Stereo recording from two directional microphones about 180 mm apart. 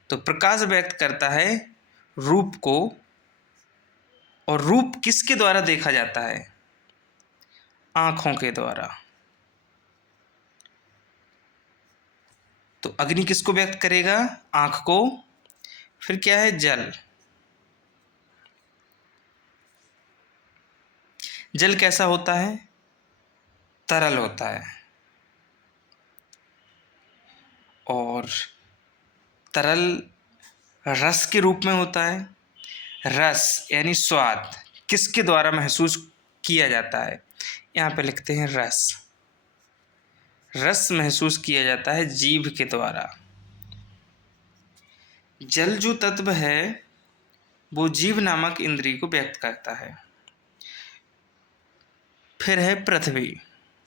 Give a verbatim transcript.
तो प्रकाश व्यक्त करता है रूप को, और रूप किसके द्वारा देखा जाता है? आँखों के द्वारा। तो अग्नि किसको व्यक्त करेगा? आँख को। फिर क्या है? जल। जल कैसा होता है? तरल होता है, और तरल रस के रूप में होता है। रस यानी स्वाद किसके द्वारा महसूस किया जाता है? यहाँ पे लिखते हैं रस। रस महसूस किया जाता है जीभ के द्वारा। जल जो तत्व है वो जीभ नामक इंद्रिय को व्यक्त करता है। फिर है पृथ्वी।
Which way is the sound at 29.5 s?
15° left (ahead or behind).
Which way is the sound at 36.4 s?
20° left (ahead or behind).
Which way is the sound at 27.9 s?
10° left (ahead or behind).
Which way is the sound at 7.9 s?
15° left (ahead or behind).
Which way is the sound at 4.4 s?
15° left (ahead or behind).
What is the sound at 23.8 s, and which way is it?
Speech, 15° left (ahead or behind).